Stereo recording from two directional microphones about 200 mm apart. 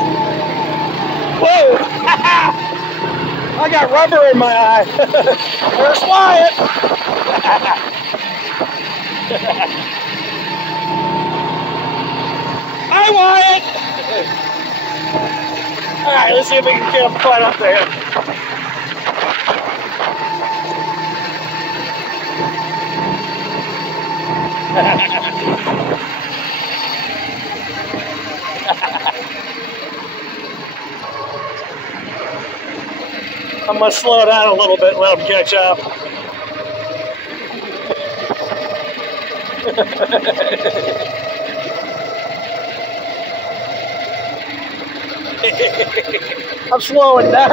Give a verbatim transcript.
Whoa! I got rubber in my eye. There's Wyatt. Hi, Wyatt. All right, let's see if we can get him quite up there. I'm going to slow down a little bit and let him catch up. I'm slowing down.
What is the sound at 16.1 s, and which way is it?
Speech, 20° left (ahead or behind).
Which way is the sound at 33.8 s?
10° left (ahead or behind).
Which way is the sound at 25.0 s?
10° left (ahead or behind).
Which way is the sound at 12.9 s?
35° left (ahead or behind).